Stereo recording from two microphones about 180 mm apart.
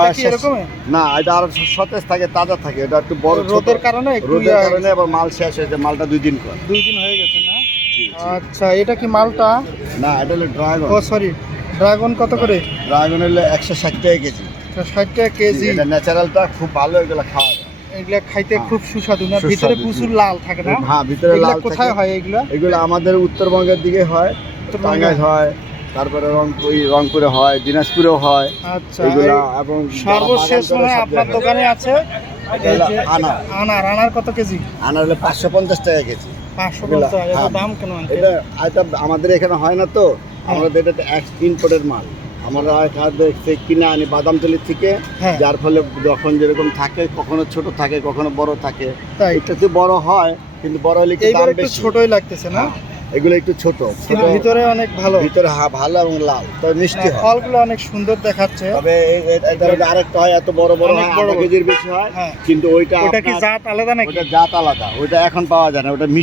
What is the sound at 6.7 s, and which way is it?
Speech, 15° left (ahead or behind).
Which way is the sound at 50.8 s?
35° right (ahead or behind).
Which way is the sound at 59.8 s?
40° right (ahead or behind).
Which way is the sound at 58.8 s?
15° right (ahead or behind).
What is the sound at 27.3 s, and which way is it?
Speech, 10° left (ahead or behind).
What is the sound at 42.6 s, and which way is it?
Speech, 45° right (ahead or behind).